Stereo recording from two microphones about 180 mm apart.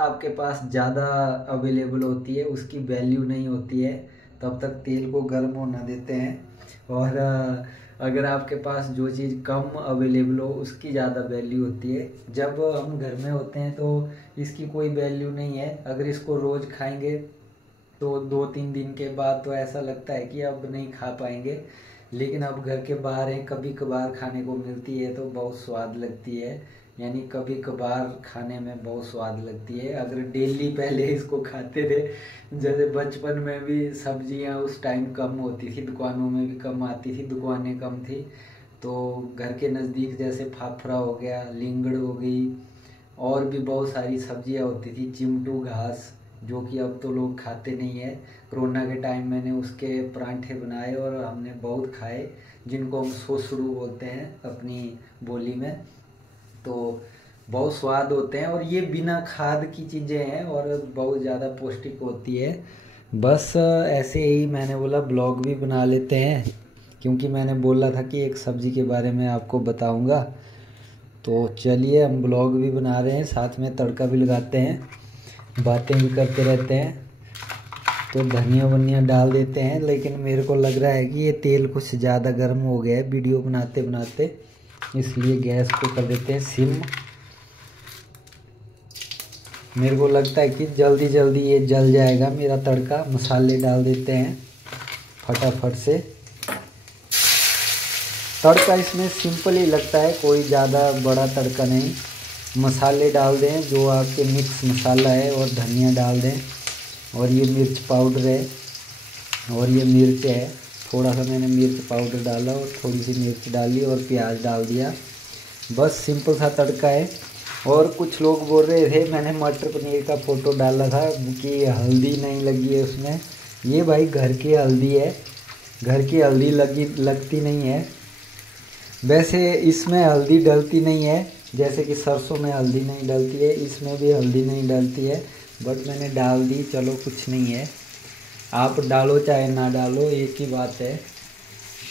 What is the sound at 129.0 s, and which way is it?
Speech, 15° right (ahead or behind).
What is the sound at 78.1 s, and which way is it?
Speech, 10° right (ahead or behind).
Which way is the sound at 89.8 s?
15° right (ahead or behind).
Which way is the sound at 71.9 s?
15° right (ahead or behind).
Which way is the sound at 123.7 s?
15° right (ahead or behind).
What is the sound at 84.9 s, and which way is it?
Speech, 5° right (ahead or behind).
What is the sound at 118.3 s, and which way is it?
Speech, 10° right (ahead or behind).